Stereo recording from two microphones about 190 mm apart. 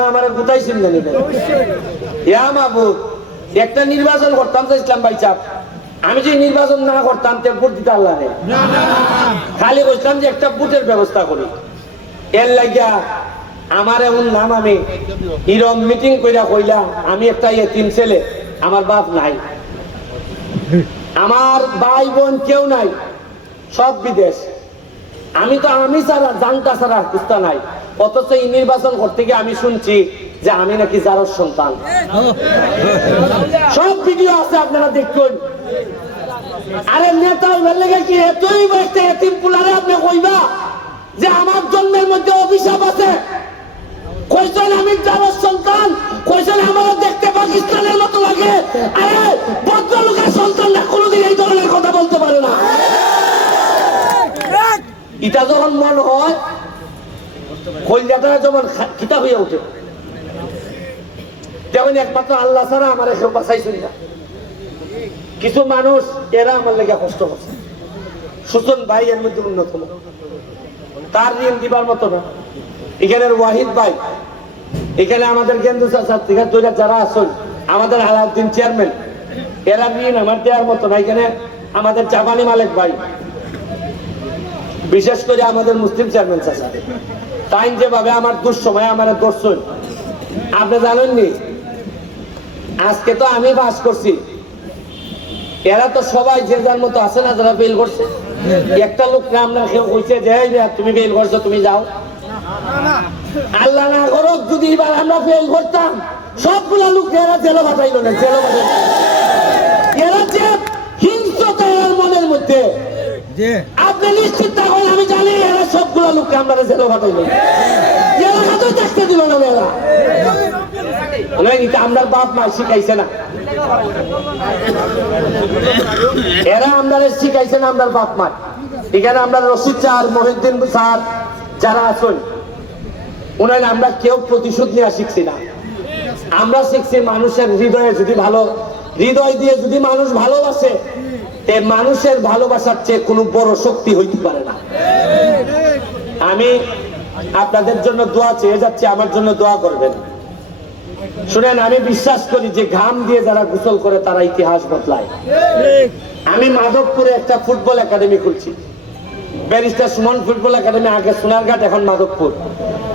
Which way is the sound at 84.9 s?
35° left (ahead or behind).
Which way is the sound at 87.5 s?
35° left (ahead or behind).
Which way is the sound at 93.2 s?
35° left (ahead or behind).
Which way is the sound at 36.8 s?
35° left (ahead or behind).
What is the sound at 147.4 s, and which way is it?
A man's voice, 35° left (ahead or behind).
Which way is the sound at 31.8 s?
55° left (ahead or behind).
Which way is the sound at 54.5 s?
15° left (ahead or behind).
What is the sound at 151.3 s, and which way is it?
A man's voice, 35° left (ahead or behind).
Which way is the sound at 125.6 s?
70° left (ahead or behind).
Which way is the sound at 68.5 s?
35° left (ahead or behind).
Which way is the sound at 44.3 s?
35° left (ahead or behind).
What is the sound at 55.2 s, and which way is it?
A man's voice, 35° left (ahead or behind).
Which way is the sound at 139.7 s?
35° left (ahead or behind).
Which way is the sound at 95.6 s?
35° left (ahead or behind).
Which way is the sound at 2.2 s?
35° left (ahead or behind).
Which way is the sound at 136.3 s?
35° left (ahead or behind).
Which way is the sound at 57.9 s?
35° left (ahead or behind).